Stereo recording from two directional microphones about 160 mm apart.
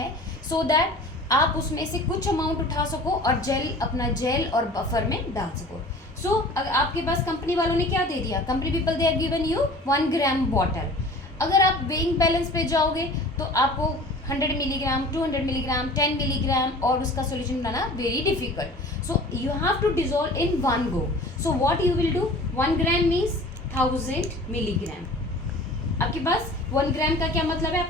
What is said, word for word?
है, so that आप उसमें से कुछ अमाउंट उठा सको और जेल अपना जेल और बफर में डाल सको। सो so, अगर आपके पास कंपनी वालों ने क्या दे दिया, company people they have given you one gram bottle. अगर आप वेइंग बैलेंस पे जाओगे तो आपको hundred milligram, two hundred milligram, ten milligram और उसका solution banana very difficult. So you have to dissolve in one go. So what you will do, one gram means thousand milligram. आपके पास one gram का क्या मतलब है,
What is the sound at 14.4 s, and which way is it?
A woman's voice, 20° left (ahead or behind).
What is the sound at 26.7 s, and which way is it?
A woman's voice, 20° left (ahead or behind).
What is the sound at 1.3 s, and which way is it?
A woman's voice, 20° left (ahead or behind).